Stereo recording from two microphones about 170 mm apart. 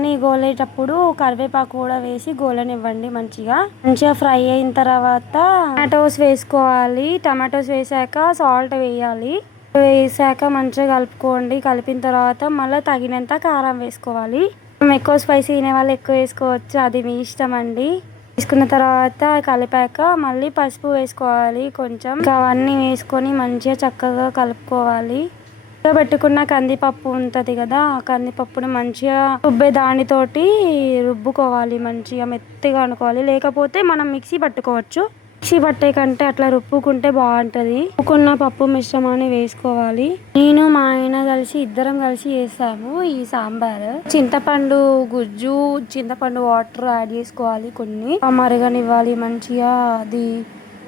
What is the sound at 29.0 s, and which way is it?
A woman's voice, 30° left (ahead or behind).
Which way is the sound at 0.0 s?
30° left (ahead or behind).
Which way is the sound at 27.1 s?
15° left (ahead or behind).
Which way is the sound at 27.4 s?
25° left (ahead or behind).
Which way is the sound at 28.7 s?
15° left (ahead or behind).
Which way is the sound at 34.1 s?
35° left (ahead or behind).